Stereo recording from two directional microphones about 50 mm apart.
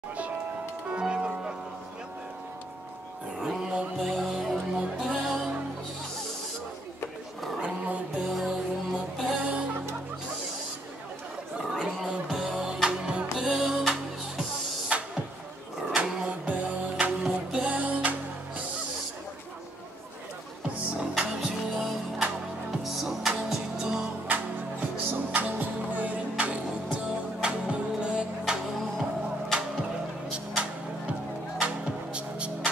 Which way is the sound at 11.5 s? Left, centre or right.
Centre.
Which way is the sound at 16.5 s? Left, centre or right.
Right.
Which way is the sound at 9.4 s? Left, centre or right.
Right.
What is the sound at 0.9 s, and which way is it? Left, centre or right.
Music, centre.